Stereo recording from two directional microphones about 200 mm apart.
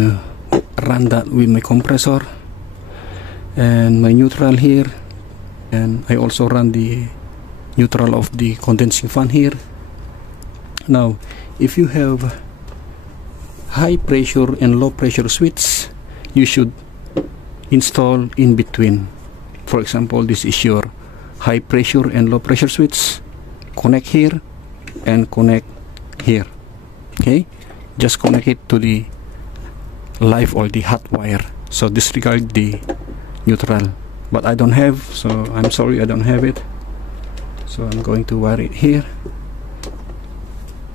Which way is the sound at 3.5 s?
60° left (ahead or behind).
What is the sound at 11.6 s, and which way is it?
Speech, 45° left (ahead or behind).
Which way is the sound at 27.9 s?
60° left (ahead or behind).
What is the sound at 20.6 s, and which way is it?
Speech, 60° left (ahead or behind).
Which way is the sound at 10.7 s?
60° left (ahead or behind).